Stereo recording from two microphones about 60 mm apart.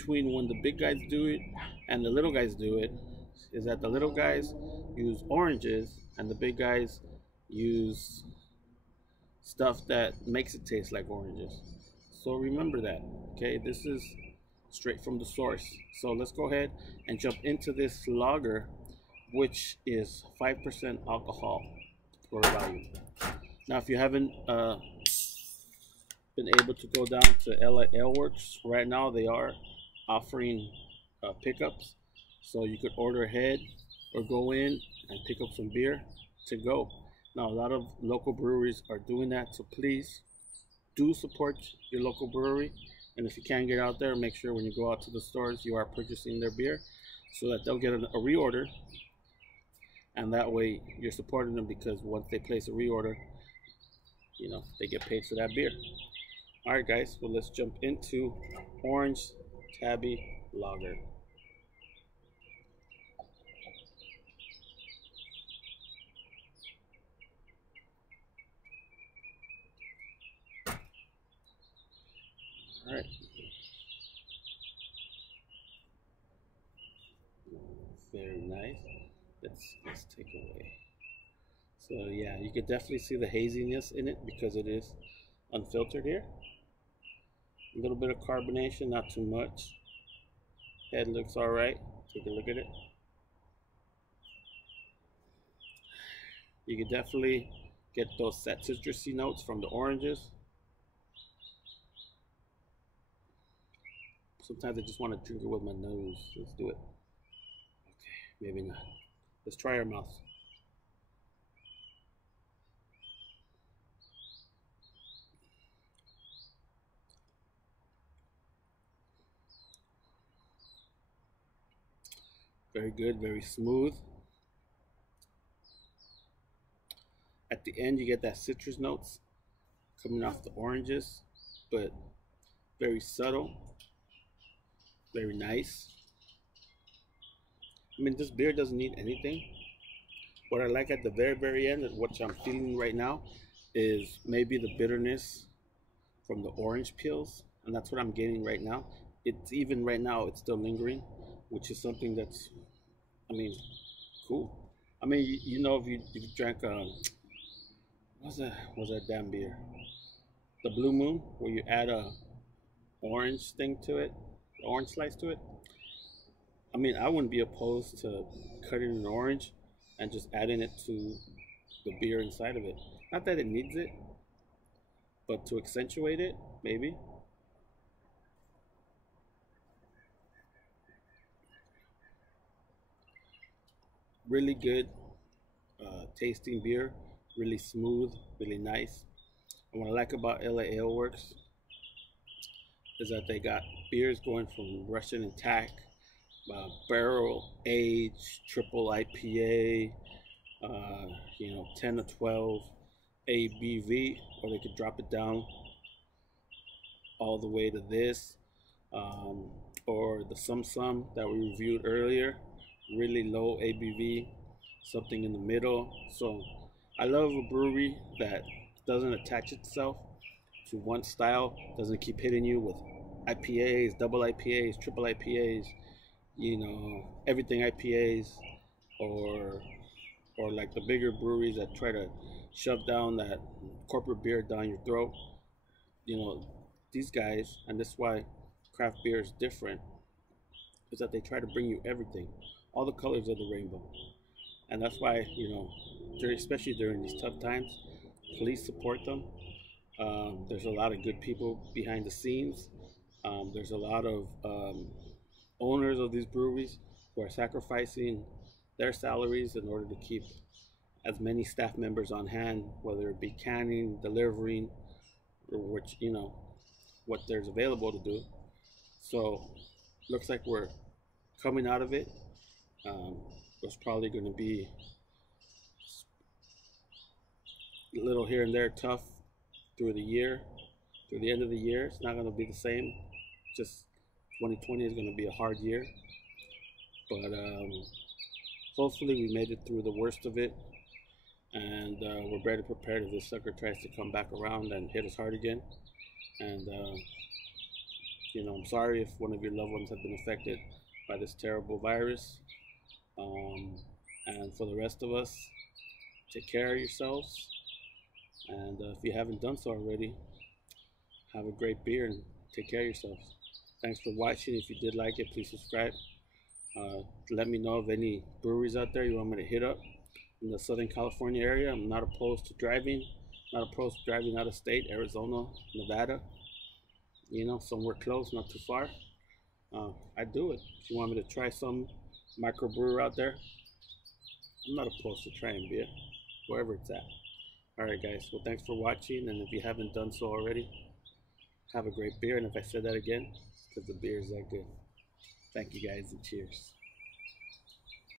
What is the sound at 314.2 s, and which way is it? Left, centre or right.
Speech, right.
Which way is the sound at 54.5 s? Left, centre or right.
Right.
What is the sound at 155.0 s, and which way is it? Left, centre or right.
Speech, right.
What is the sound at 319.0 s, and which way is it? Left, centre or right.
Speech, right.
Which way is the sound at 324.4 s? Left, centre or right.
Right.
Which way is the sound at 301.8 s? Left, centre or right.
Right.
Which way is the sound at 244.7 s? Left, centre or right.
Right.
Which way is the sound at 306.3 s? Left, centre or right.
Right.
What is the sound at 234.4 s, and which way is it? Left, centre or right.
Speech, right.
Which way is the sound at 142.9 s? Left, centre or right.
Right.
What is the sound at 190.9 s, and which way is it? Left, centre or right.
Speech, right.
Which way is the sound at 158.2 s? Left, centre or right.
Right.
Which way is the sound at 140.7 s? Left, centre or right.
Right.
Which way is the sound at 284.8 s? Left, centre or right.
Right.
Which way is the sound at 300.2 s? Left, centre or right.
Right.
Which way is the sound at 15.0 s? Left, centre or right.
Right.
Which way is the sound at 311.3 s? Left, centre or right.
Right.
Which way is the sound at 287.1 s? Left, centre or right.
Right.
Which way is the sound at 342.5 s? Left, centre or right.
Right.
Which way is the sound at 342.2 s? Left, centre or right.
Right.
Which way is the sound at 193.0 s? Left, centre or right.
Right.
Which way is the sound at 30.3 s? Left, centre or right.
Right.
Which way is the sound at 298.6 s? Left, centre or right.
Right.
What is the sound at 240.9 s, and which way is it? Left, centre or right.
Speech, right.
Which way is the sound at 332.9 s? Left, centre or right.
Right.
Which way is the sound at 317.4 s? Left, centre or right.
Right.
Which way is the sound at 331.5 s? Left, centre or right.
Right.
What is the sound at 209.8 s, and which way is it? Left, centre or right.
Speech, right.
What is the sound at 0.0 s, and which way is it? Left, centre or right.
Speech, right.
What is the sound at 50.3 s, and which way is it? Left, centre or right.
Speech, right.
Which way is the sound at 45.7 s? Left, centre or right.
Right.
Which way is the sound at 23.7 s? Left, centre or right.
Right.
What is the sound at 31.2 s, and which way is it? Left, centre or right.
Speech, right.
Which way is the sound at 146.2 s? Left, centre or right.
Right.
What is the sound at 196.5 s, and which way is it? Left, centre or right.
Speech, right.